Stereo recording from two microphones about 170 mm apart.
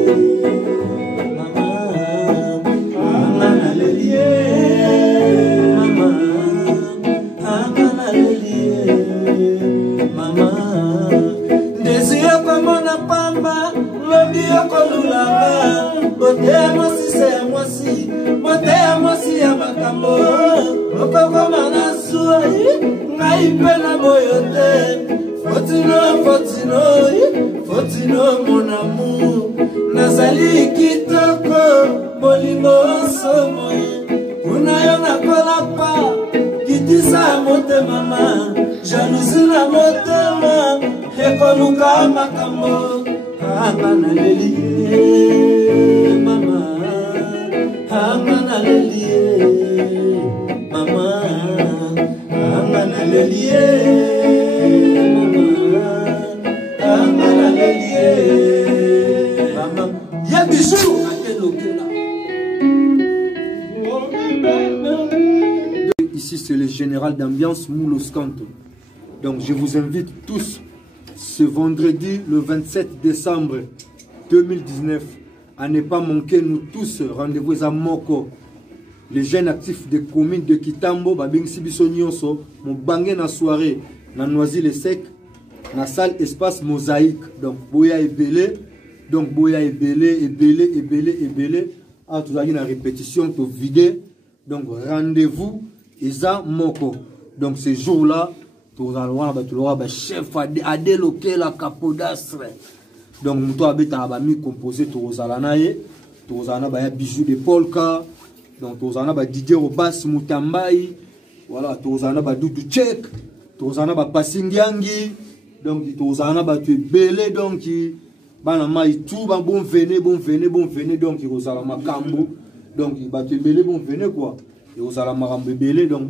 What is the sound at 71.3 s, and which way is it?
Speech, 5° left (ahead or behind).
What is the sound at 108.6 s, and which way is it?
Speech, centre (ahead or behind).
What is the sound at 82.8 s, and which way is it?
Speech, 10° left (ahead or behind).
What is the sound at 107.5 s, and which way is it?
Speech, 30° left (ahead or behind).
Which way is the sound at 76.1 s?
10° left (ahead or behind).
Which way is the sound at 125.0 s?
5° left (ahead or behind).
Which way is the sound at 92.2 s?
5° left (ahead or behind).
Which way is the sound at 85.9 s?
35° left (ahead or behind).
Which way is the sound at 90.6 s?
35° left (ahead or behind).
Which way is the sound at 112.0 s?
40° left (ahead or behind).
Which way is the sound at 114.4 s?
35° left (ahead or behind).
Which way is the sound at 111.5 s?
25° left (ahead or behind).